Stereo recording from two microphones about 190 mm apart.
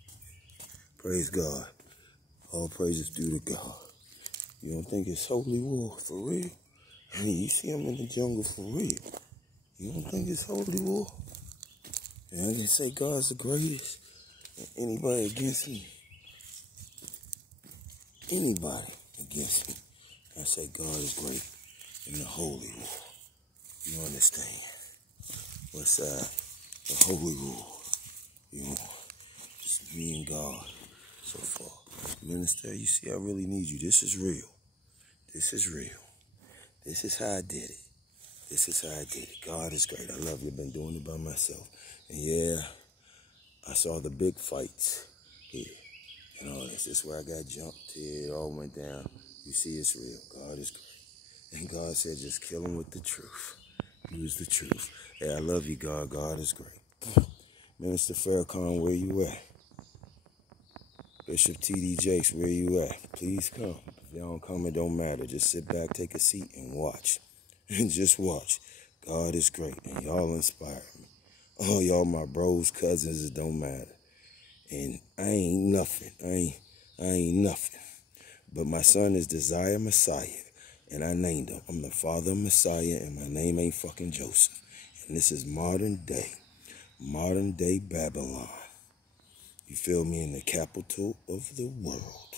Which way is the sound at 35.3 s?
10° left (ahead or behind).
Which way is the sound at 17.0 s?
55° right (ahead or behind).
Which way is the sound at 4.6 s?
35° left (ahead or behind).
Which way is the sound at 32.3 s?
10° left (ahead or behind).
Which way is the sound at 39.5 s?
20° left (ahead or behind).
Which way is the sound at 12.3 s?
25° left (ahead or behind).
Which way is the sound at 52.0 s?
15° left (ahead or behind).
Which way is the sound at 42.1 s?
30° left (ahead or behind).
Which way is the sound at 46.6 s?
40° left (ahead or behind).